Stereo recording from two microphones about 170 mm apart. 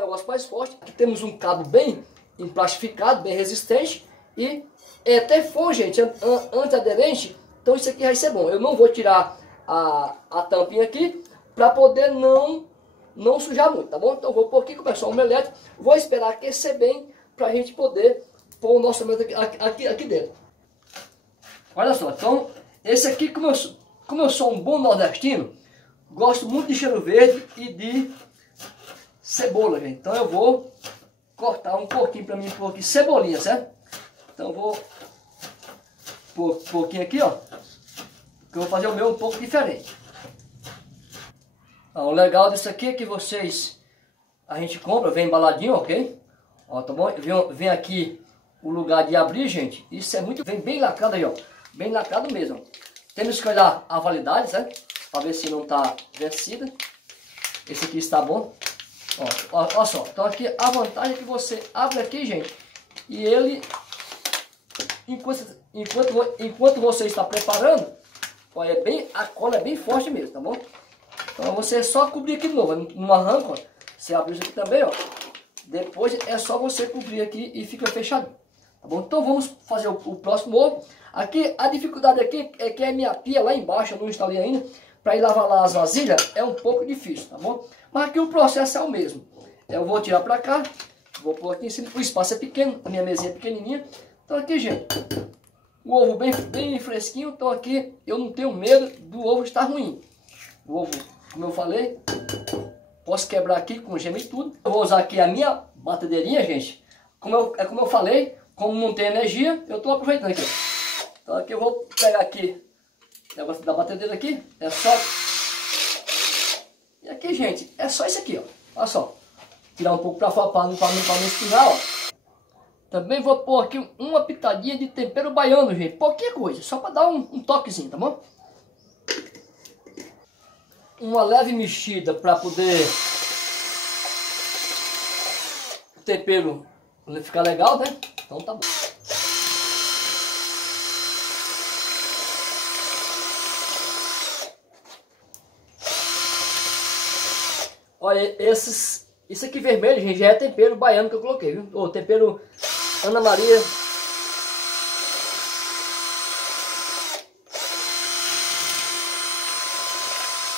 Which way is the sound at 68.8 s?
10° left (ahead or behind).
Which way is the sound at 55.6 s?
Centre (ahead or behind).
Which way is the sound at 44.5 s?
10° left (ahead or behind).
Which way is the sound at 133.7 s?
20° left (ahead or behind).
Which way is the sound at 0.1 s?
25° left (ahead or behind).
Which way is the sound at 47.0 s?
10° left (ahead or behind).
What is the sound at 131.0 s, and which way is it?
Speech, 20° left (ahead or behind).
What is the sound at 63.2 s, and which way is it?
A woman's voice, 5° left (ahead or behind).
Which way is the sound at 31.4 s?
5° left (ahead or behind).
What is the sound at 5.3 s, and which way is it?
Speech, 25° left (ahead or behind).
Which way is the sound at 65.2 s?
10° left (ahead or behind).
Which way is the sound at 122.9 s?
5° left (ahead or behind).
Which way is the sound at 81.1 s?
5° left (ahead or behind).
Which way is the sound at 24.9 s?
10° left (ahead or behind).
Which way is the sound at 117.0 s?
15° left (ahead or behind).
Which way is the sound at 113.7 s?
10° left (ahead or behind).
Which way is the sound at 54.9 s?
Centre (ahead or behind).